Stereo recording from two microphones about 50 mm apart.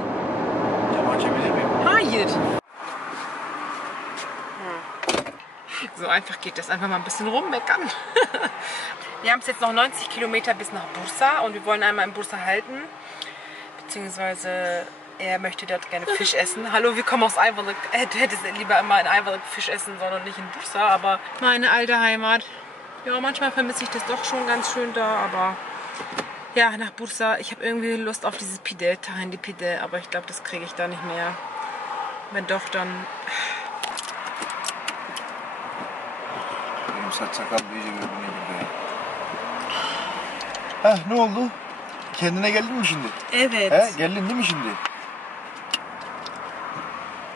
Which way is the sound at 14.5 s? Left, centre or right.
Centre.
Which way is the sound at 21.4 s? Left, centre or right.
Right.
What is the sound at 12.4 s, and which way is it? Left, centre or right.
Speech, centre.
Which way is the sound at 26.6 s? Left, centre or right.
Centre.